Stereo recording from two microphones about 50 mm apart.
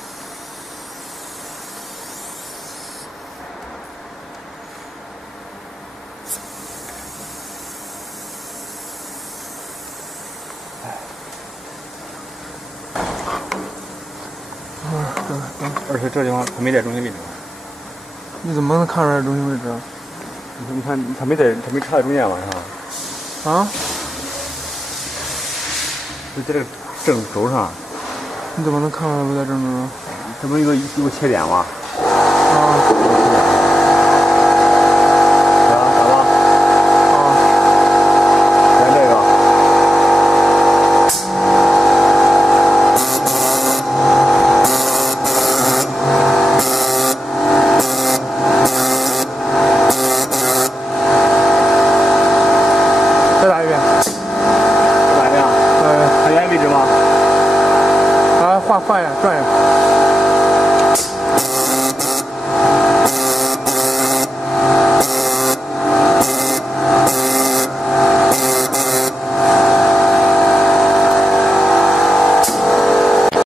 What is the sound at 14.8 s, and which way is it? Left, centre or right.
Bee, centre.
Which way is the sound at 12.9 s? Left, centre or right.
Centre.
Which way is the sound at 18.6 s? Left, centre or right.
Centre.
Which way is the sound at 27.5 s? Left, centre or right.
Centre.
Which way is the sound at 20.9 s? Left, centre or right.
Centre.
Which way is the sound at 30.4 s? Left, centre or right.
Centre.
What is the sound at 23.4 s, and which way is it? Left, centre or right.
Speech, centre.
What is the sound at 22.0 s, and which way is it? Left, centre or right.
Speech, left.